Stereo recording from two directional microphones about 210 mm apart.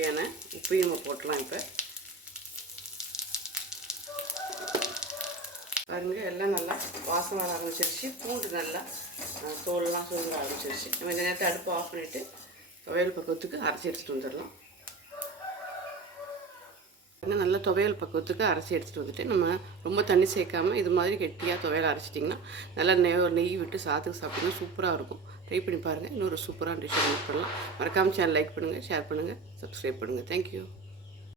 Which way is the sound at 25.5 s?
60° right (ahead or behind).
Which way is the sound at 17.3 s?
55° right (ahead or behind).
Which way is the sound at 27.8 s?
55° right (ahead or behind).